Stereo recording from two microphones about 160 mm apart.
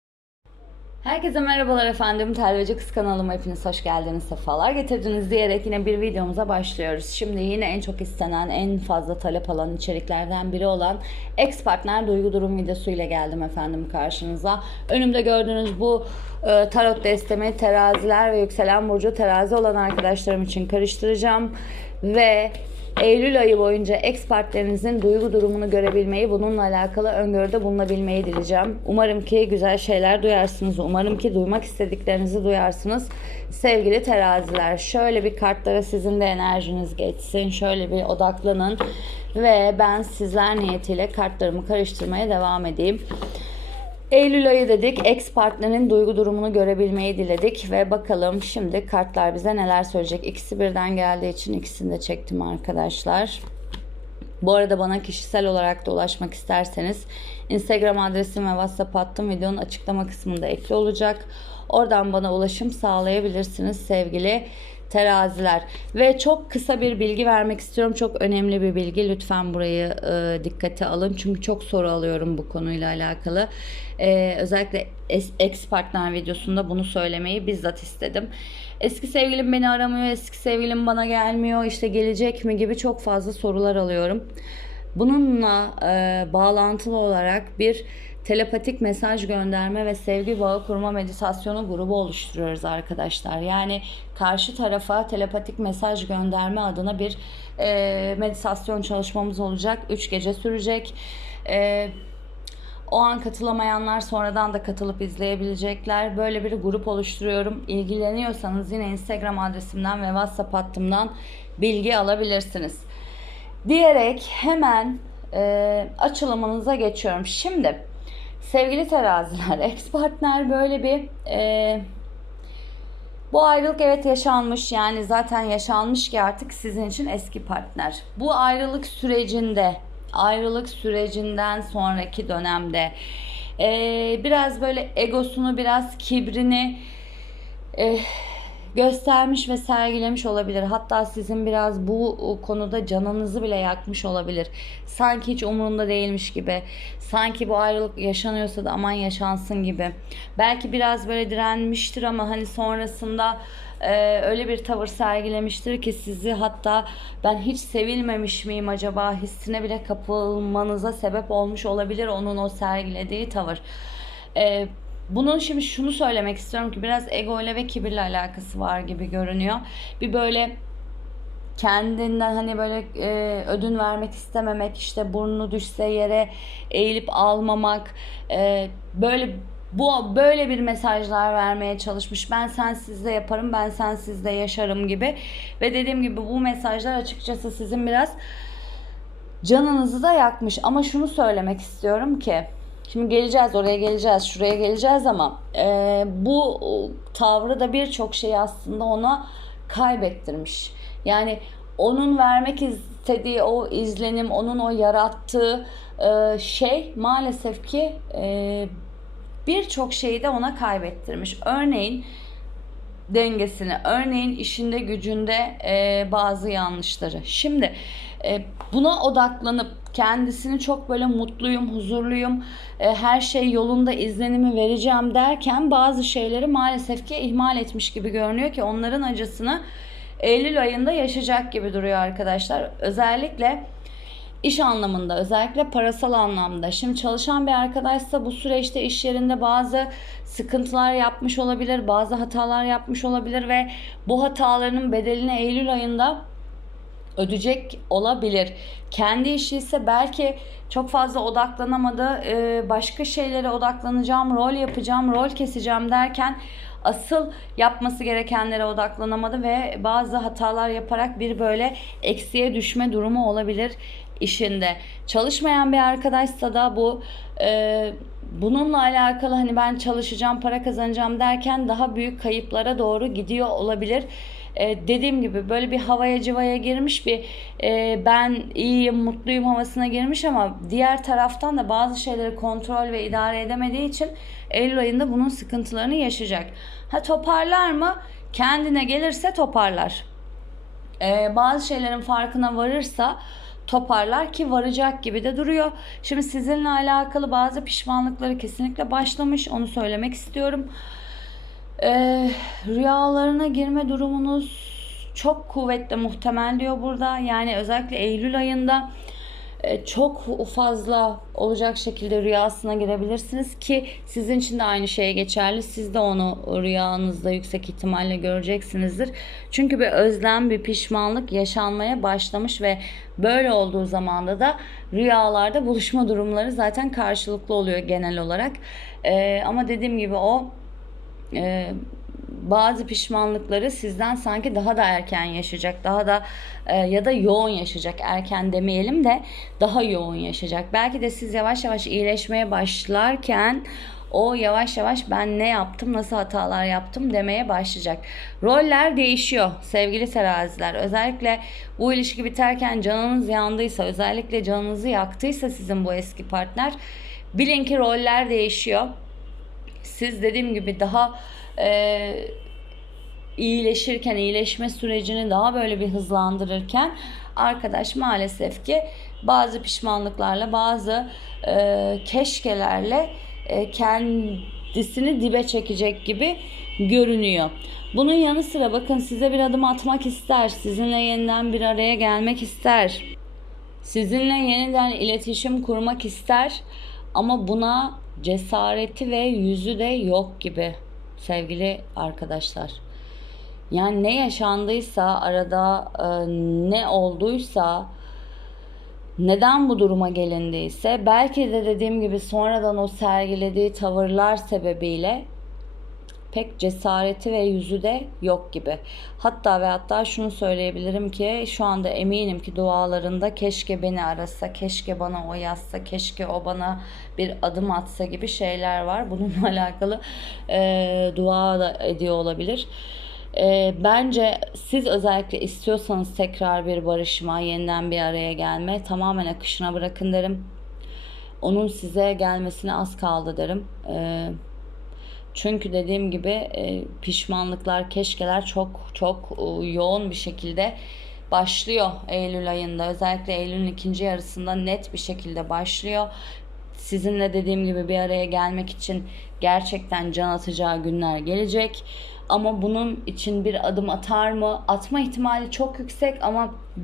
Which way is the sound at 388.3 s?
30° right (ahead or behind).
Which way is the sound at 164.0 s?
30° right (ahead or behind).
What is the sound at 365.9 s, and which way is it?
Speech, 40° right (ahead or behind).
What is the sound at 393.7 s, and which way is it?
A woman's voice, 30° right (ahead or behind).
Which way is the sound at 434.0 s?
30° right (ahead or behind).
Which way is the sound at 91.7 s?
45° right (ahead or behind).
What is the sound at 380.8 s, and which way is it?
A woman's voice, 40° right (ahead or behind).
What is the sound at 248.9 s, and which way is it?
A woman's voice, 25° right (ahead or behind).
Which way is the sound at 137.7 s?
30° right (ahead or behind).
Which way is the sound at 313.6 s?
30° right (ahead or behind).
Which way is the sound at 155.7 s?
30° right (ahead or behind).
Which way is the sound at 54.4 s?
50° right (ahead or behind).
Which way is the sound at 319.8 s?
15° right (ahead or behind).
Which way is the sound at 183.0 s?
25° right (ahead or behind).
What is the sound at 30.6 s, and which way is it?
Speech, 40° right (ahead or behind).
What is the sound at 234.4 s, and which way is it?
A woman's voice, 30° right (ahead or behind).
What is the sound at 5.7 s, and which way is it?
A woman's voice, 45° right (ahead or behind).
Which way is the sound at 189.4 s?
25° right (ahead or behind).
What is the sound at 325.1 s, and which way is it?
A woman's voice, 30° right (ahead or behind).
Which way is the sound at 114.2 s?
30° right (ahead or behind).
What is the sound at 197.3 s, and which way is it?
Speech, 30° right (ahead or behind).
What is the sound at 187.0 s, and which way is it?
Speech, 35° right (ahead or behind).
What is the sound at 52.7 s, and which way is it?
A woman's voice, 40° right (ahead or behind).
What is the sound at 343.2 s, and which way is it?
A woman's voice, 20° right (ahead or behind).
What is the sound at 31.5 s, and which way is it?
A woman's voice, 50° right (ahead or behind).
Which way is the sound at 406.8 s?
30° right (ahead or behind).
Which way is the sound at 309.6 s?
45° right (ahead or behind).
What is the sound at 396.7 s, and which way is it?
A woman's voice, 30° right (ahead or behind).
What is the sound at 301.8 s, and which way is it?
Speech, 20° right (ahead or behind).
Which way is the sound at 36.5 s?
35° right (ahead or behind).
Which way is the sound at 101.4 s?
45° right (ahead or behind).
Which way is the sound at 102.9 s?
45° right (ahead or behind).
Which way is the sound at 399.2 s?
30° right (ahead or behind).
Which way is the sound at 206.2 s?
40° right (ahead or behind).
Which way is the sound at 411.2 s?
30° right (ahead or behind).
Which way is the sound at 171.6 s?
20° right (ahead or behind).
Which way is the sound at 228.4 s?
25° right (ahead or behind).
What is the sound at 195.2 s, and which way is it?
Speech, 45° right (ahead or behind).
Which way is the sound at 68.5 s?
55° right (ahead or behind).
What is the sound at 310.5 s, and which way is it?
Speech, 30° right (ahead or behind).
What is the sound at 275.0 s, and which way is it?
A woman's voice, 20° right (ahead or behind).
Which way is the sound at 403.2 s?
35° right (ahead or behind).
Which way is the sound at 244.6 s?
25° right (ahead or behind).